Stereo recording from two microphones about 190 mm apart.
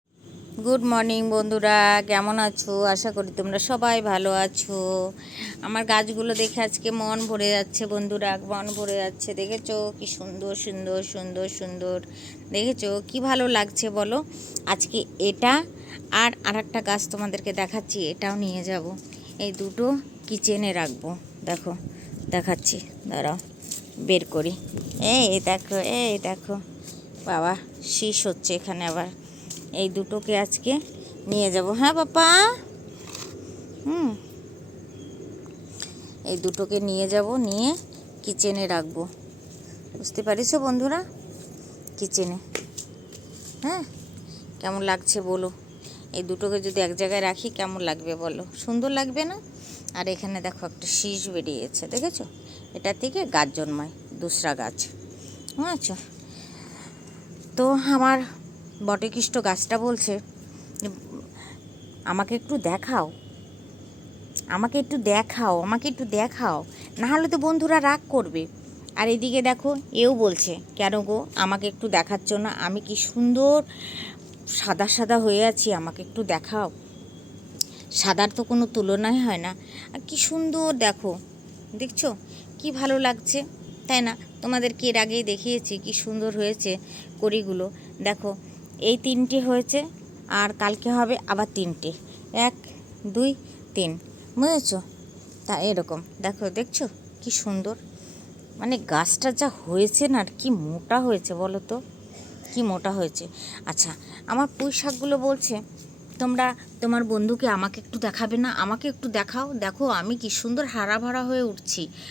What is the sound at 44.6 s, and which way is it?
Speech, centre (ahead or behind).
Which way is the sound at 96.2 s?
5° right (ahead or behind).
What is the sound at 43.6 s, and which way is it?
A child's voice, 15° right (ahead or behind).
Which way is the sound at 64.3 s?
10° right (ahead or behind).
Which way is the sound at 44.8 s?
Centre (ahead or behind).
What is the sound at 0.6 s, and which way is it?
Speech, centre (ahead or behind).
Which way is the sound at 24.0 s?
10° left (ahead or behind).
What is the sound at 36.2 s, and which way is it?
Speech, 15° right (ahead or behind).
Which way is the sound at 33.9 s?
Centre (ahead or behind).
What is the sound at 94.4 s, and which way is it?
A woman's voice, 20° right (ahead or behind).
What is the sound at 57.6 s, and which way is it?
A woman's voice, 5° right (ahead or behind).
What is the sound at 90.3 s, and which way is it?
A woman's voice, 10° right (ahead or behind).